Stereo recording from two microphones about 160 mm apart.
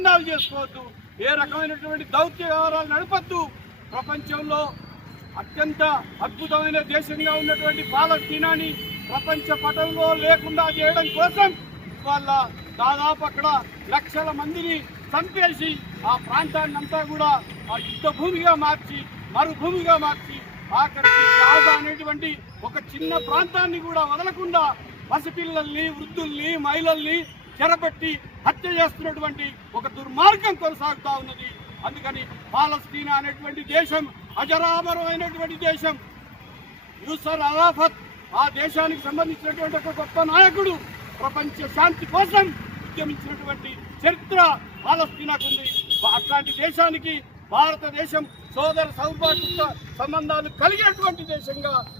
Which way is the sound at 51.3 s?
35° right (ahead or behind).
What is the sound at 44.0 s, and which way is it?
A man's voice, 40° right (ahead or behind).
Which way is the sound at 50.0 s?
55° right (ahead or behind).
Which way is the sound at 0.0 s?
45° right (ahead or behind).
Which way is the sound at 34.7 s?
40° right (ahead or behind).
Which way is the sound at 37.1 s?
40° right (ahead or behind).